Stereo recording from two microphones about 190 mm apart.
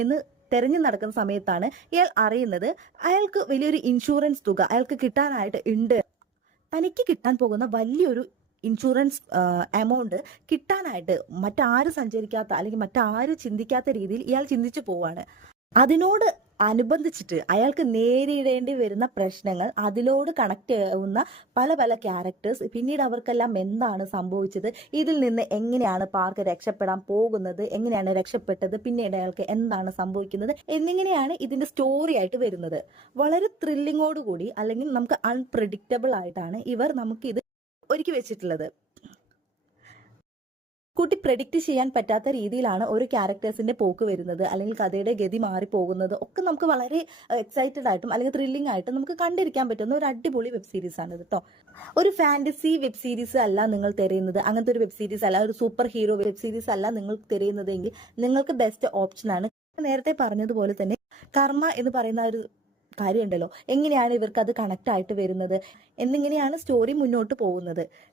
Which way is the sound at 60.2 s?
40° right (ahead or behind).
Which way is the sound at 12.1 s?
35° right (ahead or behind).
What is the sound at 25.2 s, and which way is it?
A woman's voice, 5° right (ahead or behind).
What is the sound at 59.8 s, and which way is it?
Speech, 50° right (ahead or behind).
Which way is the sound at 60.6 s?
60° right (ahead or behind).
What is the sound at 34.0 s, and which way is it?
A woman's voice, 40° right (ahead or behind).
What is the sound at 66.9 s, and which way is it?
A woman's voice, 50° right (ahead or behind).